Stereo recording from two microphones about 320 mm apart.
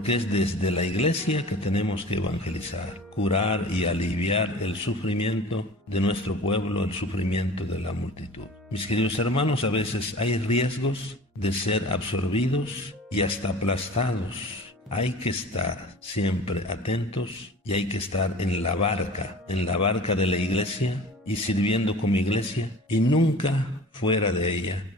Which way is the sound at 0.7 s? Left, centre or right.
Centre.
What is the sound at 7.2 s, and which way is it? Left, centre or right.
A man's voice, centre.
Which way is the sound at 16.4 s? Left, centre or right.
Centre.